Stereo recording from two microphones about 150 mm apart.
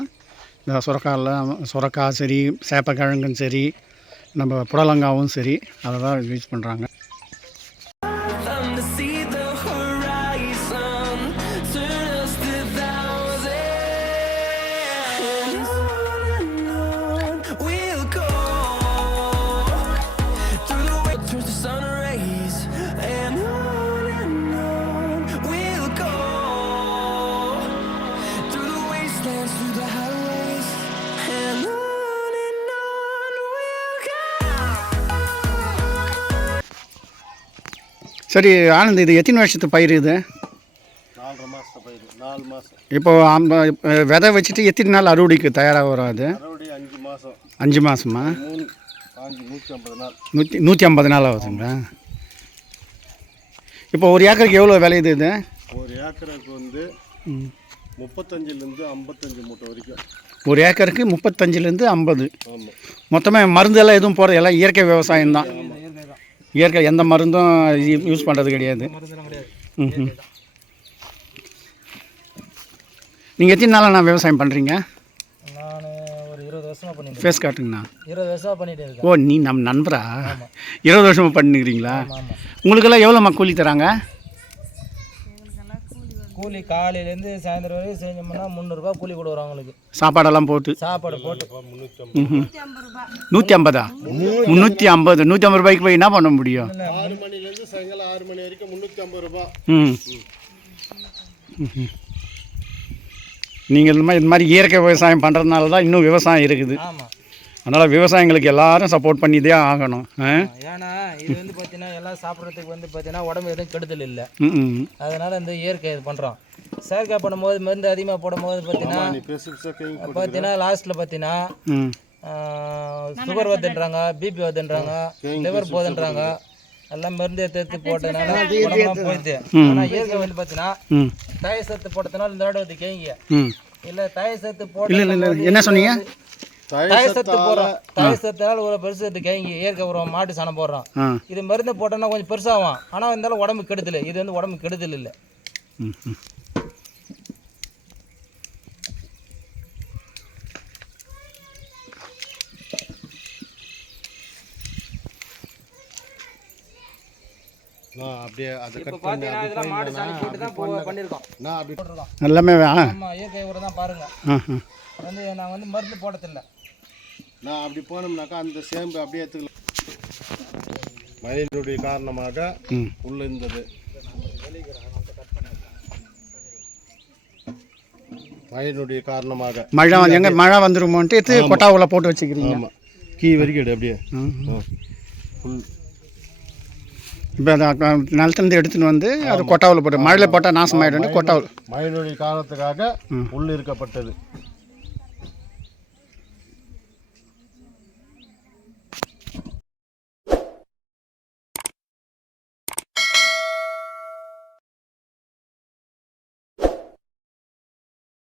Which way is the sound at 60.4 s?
Centre (ahead or behind).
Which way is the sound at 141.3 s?
50° left (ahead or behind).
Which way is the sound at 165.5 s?
30° left (ahead or behind).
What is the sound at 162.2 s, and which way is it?
Speech, 15° right (ahead or behind).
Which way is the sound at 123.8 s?
50° left (ahead or behind).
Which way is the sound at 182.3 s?
65° right (ahead or behind).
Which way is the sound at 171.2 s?
60° right (ahead or behind).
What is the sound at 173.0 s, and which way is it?
Speech, 45° right (ahead or behind).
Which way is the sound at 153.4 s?
45° left (ahead or behind).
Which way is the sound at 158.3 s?
35° left (ahead or behind).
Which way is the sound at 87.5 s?
55° left (ahead or behind).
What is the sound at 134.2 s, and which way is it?
A man's voice, 25° left (ahead or behind).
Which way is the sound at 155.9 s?
25° right (ahead or behind).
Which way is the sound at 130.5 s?
20° left (ahead or behind).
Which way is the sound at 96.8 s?
90° left.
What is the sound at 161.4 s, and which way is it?
Speech, 25° right (ahead or behind).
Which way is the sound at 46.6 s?
15° left (ahead or behind).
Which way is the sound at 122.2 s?
40° left (ahead or behind).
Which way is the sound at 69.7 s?
10° right (ahead or behind).